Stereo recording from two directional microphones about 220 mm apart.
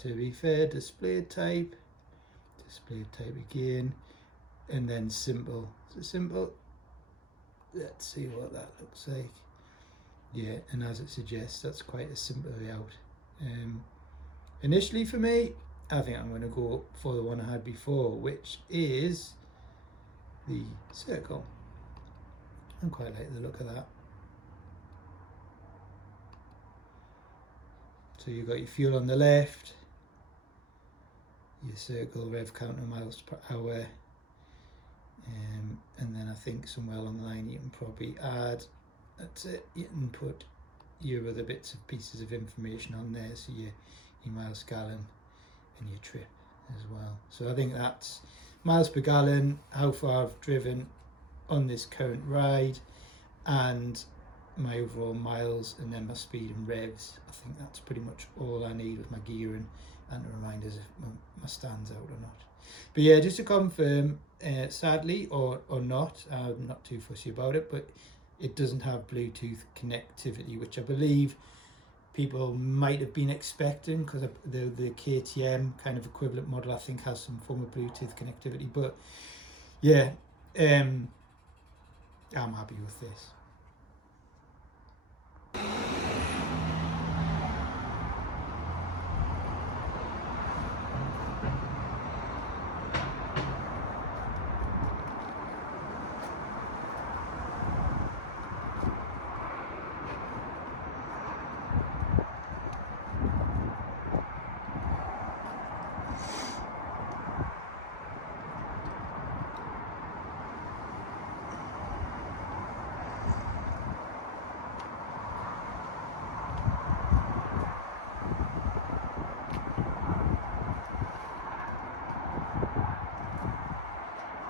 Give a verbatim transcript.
To be fair, display type, display type again, and then simple. So simple. Let's see what that looks like. Yeah, and as it suggests, that's quite a simple layout. Um, initially for me, I think I'm going to go for the one I had before, which is the circle. I quite like the look of that. So you've got your fuel on the left, your circle, rev counter, miles per hour, um, and then I think somewhere along the line you can probably add, that's it, you can put your other bits of pieces of information on there, so your, your miles per gallon and your trip as well. So I think that's miles per gallon, how far I've driven on this current ride, and my overall miles, and then my speed and revs. I think that's pretty much all I need with my gearing and the reminders if my, my stand's out or not. But yeah, just to confirm, uh, sadly or, or not, I'm not too fussy about it, but it doesn't have Bluetooth connectivity, which I believe people might have been expecting, because the, the K T M kind of equivalent model I think has some form of Bluetooth connectivity. But yeah, um, I'm happy with this.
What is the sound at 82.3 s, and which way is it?
Speech, 25° left (ahead or behind).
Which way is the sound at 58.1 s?
25° left (ahead or behind).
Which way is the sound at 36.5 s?
25° left (ahead or behind).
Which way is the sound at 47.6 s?
25° left (ahead or behind).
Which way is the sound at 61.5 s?
25° left (ahead or behind).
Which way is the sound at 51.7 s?
25° left (ahead or behind).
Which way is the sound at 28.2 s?
25° left (ahead or behind).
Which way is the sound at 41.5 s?
25° left (ahead or behind).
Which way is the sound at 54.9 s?
25° left (ahead or behind).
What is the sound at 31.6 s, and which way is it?
Speech, 25° left (ahead or behind).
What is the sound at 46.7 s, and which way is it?
Speech, 65° left (ahead or behind).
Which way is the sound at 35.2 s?
25° left (ahead or behind).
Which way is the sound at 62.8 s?
25° left (ahead or behind).